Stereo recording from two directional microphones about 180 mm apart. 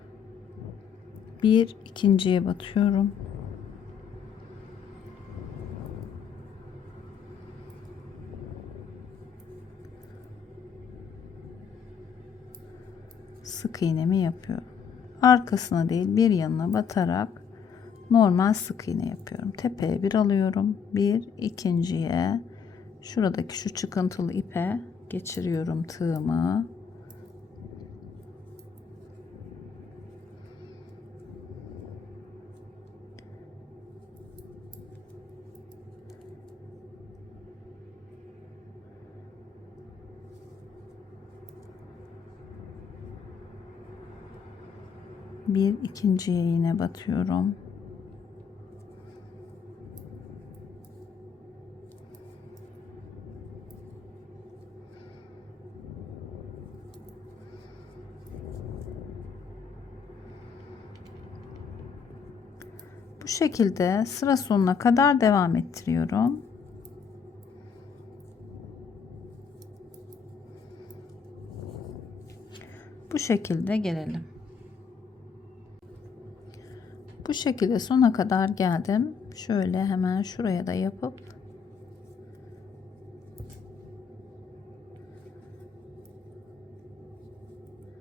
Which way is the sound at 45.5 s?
25° left (ahead or behind).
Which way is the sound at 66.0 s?
20° left (ahead or behind).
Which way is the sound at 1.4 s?
25° left (ahead or behind).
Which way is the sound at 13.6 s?
20° left (ahead or behind).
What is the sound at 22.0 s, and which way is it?
A woman's voice, 20° left (ahead or behind).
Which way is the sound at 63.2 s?
20° left (ahead or behind).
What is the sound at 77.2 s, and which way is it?
A woman's voice, 20° left (ahead or behind).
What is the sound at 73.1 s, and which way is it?
A woman's voice, 15° left (ahead or behind).